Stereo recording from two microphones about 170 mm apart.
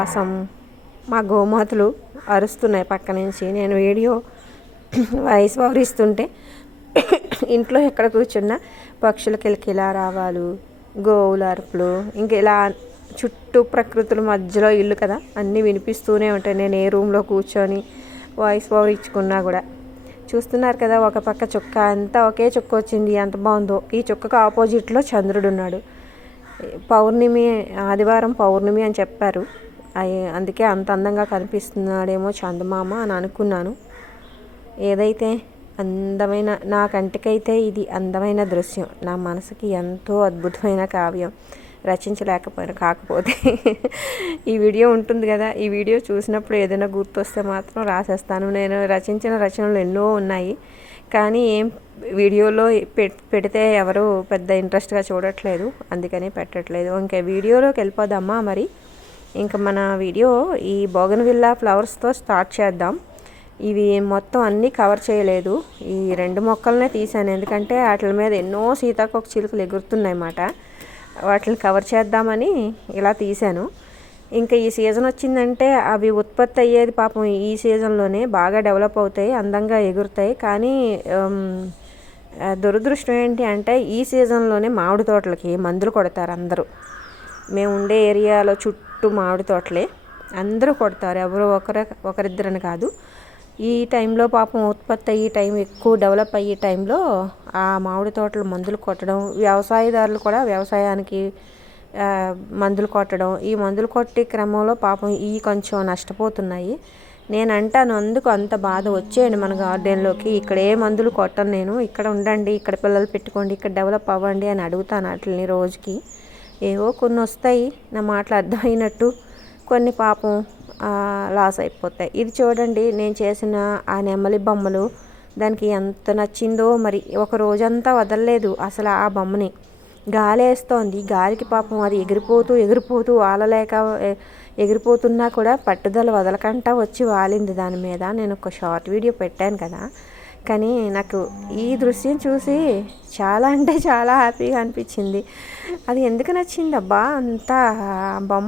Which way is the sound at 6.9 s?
10° left (ahead or behind).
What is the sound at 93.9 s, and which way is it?
A woman's voice, 5° right (ahead or behind).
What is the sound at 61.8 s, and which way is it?
A woman's voice, 15° right (ahead or behind).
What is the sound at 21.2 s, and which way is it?
Speech, 10° right (ahead or behind).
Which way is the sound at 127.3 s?
10° right (ahead or behind).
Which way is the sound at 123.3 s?
20° right (ahead or behind).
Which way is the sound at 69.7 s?
15° right (ahead or behind).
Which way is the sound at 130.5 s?
5° right (ahead or behind).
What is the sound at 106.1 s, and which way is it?
A woman's voice, centre (ahead or behind).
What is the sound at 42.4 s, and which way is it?
Speech, 5° right (ahead or behind).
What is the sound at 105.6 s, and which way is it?
A woman's voice, 5° right (ahead or behind).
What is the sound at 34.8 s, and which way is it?
A woman's voice, 5° right (ahead or behind).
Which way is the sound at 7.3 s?
Centre (ahead or behind).